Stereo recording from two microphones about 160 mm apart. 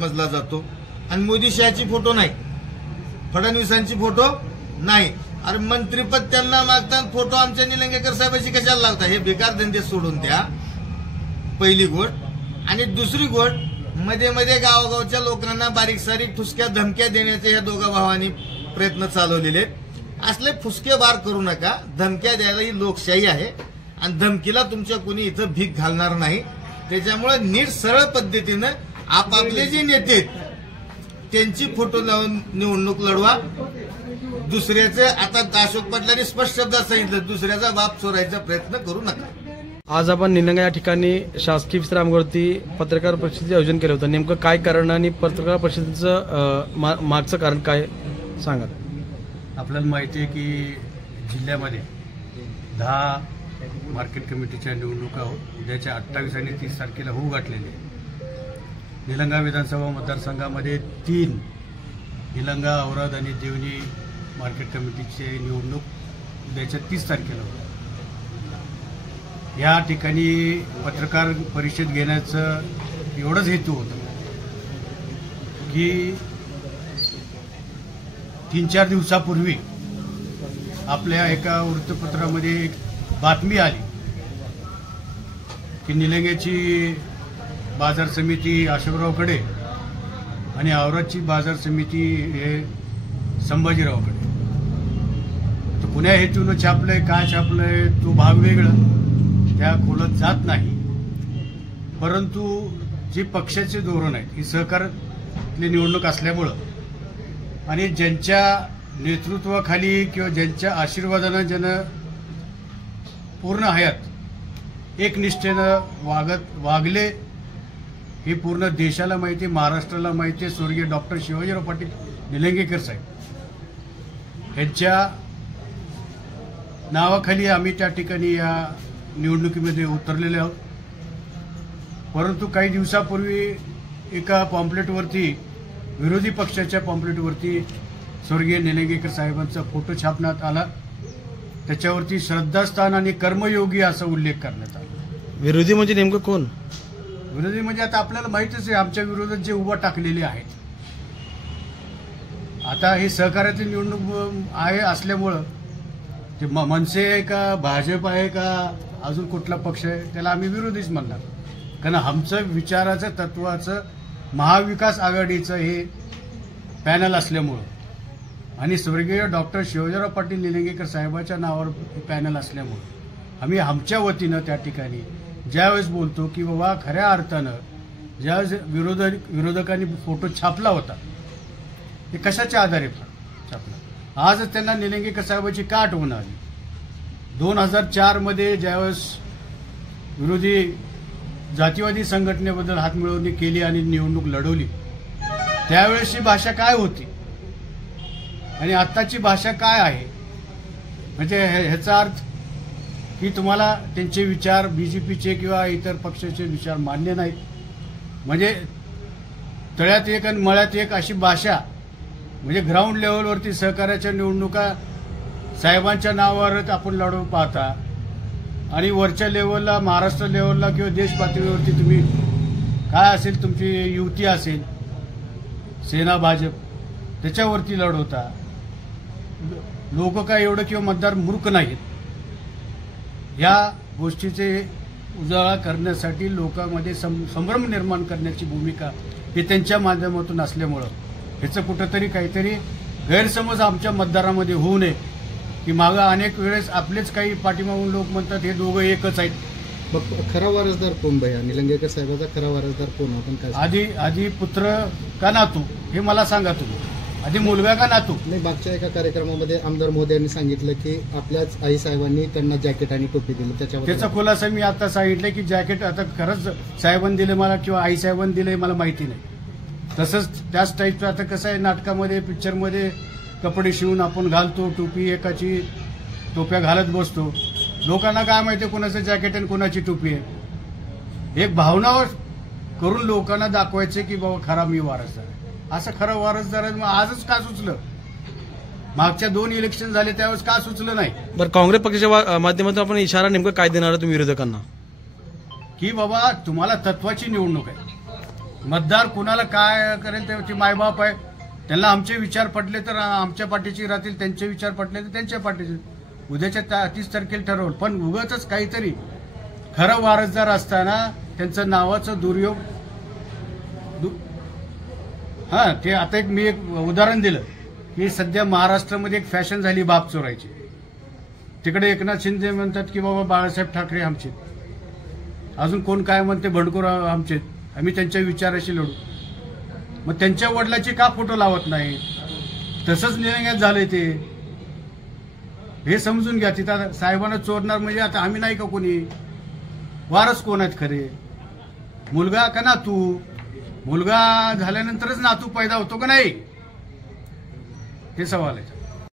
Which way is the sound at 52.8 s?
10° right (ahead or behind).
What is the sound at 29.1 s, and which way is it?
A man's voice, 25° right (ahead or behind).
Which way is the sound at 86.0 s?
5° right (ahead or behind).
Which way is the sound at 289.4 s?
25° right (ahead or behind).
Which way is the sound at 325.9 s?
5° right (ahead or behind).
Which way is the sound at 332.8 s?
5° right (ahead or behind).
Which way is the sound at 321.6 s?
Centre (ahead or behind).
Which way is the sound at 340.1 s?
Centre (ahead or behind).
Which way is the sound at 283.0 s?
10° right (ahead or behind).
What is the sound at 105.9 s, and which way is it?
Speech, 5° right (ahead or behind).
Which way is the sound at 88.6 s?
5° right (ahead or behind).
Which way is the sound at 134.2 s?
5° right (ahead or behind).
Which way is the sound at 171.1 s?
10° right (ahead or behind).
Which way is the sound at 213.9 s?
20° right (ahead or behind).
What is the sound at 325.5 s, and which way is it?
A man's voice, centre (ahead or behind).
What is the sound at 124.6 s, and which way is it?
A man's voice, 5° right (ahead or behind).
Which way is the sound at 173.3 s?
15° right (ahead or behind).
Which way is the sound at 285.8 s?
10° right (ahead or behind).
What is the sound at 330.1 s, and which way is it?
A man's voice, centre (ahead or behind).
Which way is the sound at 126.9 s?
5° right (ahead or behind).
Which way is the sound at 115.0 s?
5° right (ahead or behind).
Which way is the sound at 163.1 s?
25° right (ahead or behind).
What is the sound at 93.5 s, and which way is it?
Speech, 5° right (ahead or behind).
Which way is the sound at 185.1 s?
10° right (ahead or behind).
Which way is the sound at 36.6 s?
20° right (ahead or behind).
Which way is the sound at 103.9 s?
10° right (ahead or behind).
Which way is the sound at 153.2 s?
10° right (ahead or behind).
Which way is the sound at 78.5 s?
5° right (ahead or behind).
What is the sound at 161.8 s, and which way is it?
A man's voice, 5° right (ahead or behind).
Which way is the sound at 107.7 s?
Centre (ahead or behind).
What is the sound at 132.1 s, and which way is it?
A man's voice, 5° right (ahead or behind).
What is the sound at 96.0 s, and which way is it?
Speech, 10° right (ahead or behind).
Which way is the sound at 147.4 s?
10° right (ahead or behind).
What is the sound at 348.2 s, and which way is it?
A man's voice, centre (ahead or behind).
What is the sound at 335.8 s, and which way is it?
A man's voice, centre (ahead or behind).